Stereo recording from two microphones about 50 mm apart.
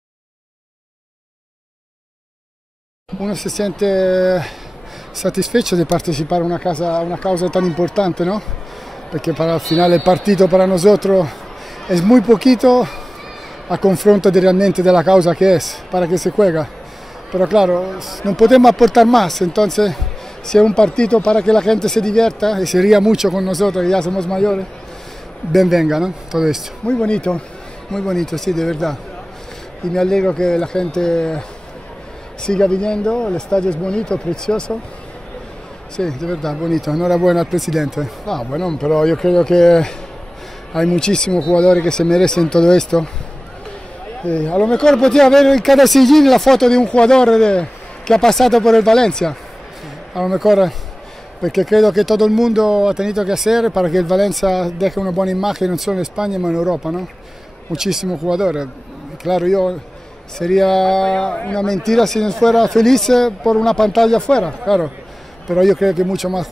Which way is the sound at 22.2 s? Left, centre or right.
Centre.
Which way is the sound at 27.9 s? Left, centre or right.
Centre.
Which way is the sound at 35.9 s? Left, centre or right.
Centre.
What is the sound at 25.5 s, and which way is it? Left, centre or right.
Speech, centre.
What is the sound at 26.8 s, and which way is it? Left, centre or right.
Speech, left.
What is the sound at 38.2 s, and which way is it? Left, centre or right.
Speech, centre.